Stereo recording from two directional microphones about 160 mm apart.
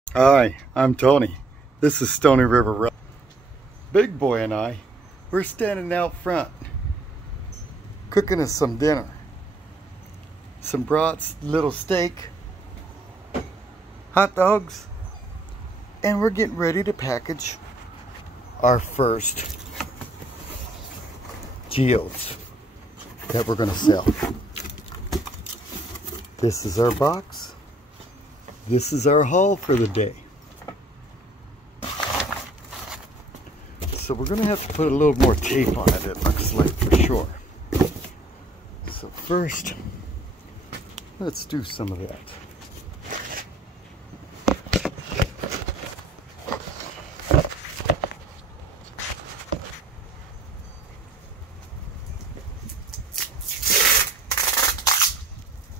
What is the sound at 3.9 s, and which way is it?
Speech, 5° left (ahead or behind).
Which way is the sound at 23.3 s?
25° left (ahead or behind).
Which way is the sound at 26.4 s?
20° left (ahead or behind).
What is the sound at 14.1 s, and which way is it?
Speech, 15° left (ahead or behind).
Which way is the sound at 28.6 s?
45° left (ahead or behind).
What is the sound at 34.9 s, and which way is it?
Speech, 50° left (ahead or behind).